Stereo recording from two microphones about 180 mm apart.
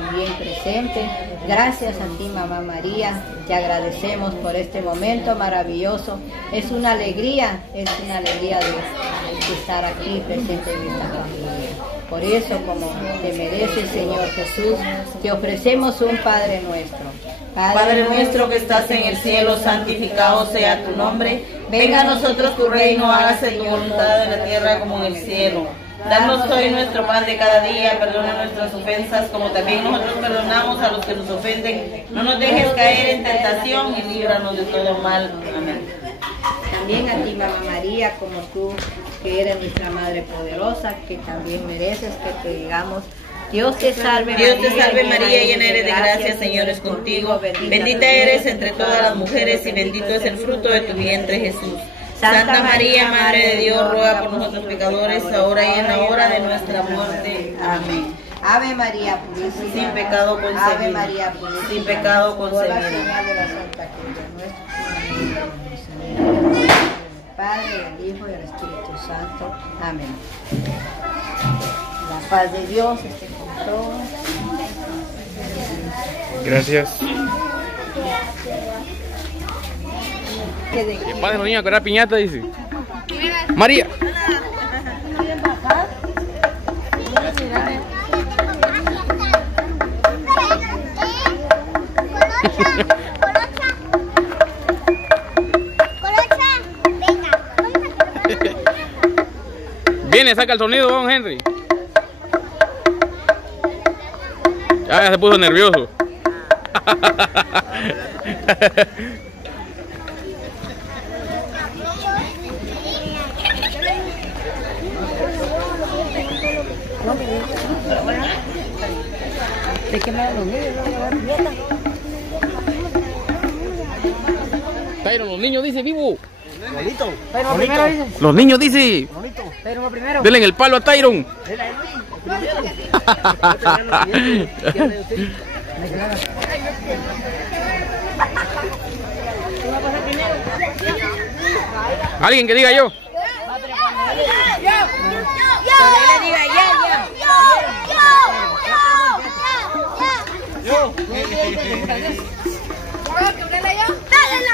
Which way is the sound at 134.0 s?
5° right (ahead or behind).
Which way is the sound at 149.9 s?
Centre (ahead or behind).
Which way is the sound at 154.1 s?
5° left (ahead or behind).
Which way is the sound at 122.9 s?
50° left (ahead or behind).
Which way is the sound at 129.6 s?
60° right (ahead or behind).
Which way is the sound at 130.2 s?
10° right (ahead or behind).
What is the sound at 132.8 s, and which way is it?
Speech, 25° right (ahead or behind).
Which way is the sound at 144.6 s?
55° left (ahead or behind).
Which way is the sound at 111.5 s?
70° right (ahead or behind).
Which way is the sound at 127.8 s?
10° right (ahead or behind).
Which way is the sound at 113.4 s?
60° right (ahead or behind).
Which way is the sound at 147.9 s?
10° left (ahead or behind).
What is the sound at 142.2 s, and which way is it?
A man's voice, 10° left (ahead or behind).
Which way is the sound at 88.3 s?
15° right (ahead or behind).